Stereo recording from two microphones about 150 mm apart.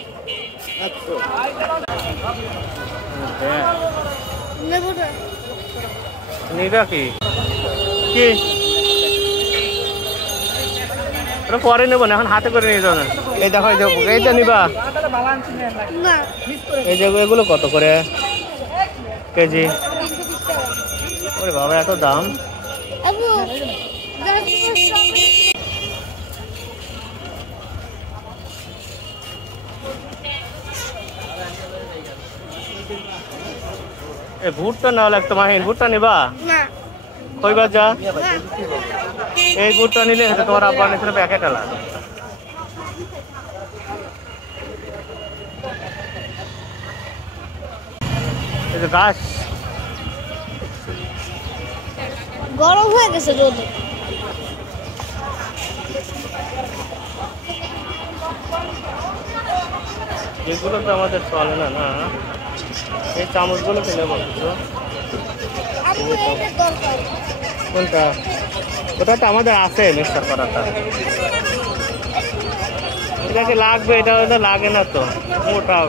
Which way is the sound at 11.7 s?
30° left (ahead or behind).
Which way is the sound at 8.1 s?
35° left (ahead or behind).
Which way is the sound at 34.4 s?
35° left (ahead or behind).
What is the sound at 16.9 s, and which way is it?
Speech, 50° left (ahead or behind).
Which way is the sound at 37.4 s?
45° left (ahead or behind).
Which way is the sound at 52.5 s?
40° left (ahead or behind).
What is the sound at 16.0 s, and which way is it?
Speech, 70° left (ahead or behind).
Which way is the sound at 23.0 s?
60° left (ahead or behind).